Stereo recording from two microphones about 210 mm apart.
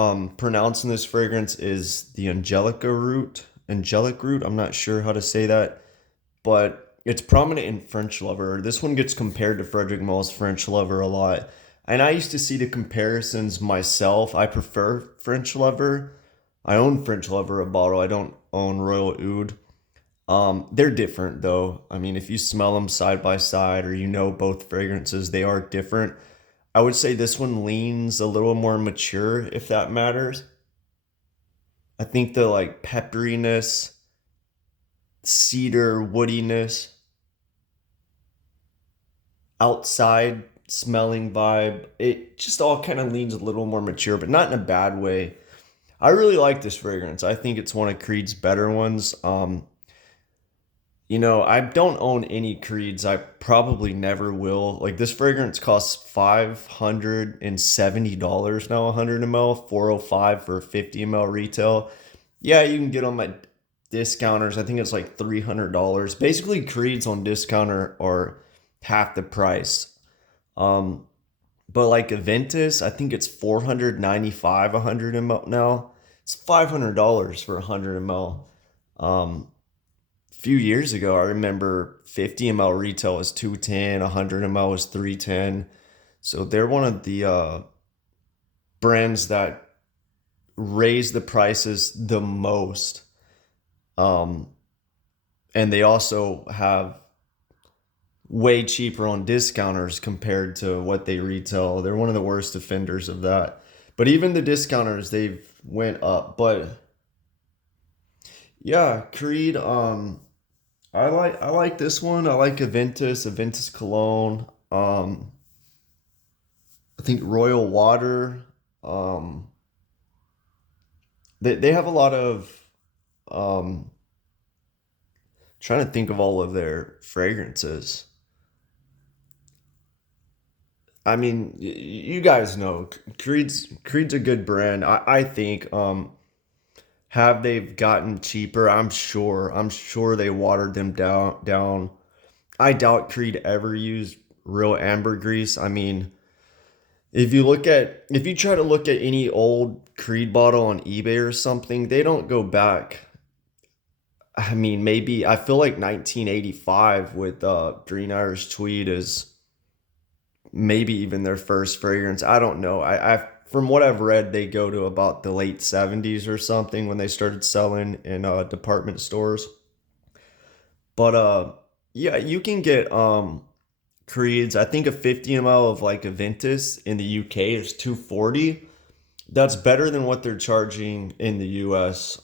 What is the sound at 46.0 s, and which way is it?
Speech, 35° left (ahead or behind).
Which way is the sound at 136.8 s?
45° left (ahead or behind).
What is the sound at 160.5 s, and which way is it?
Speech, 40° left (ahead or behind).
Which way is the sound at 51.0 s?
40° left (ahead or behind).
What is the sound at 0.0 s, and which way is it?
Speech, 40° left (ahead or behind).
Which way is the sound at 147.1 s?
40° left (ahead or behind).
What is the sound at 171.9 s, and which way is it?
Speech, 45° left (ahead or behind).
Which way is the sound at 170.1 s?
45° left (ahead or behind).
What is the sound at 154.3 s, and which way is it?
Speech, 40° left (ahead or behind).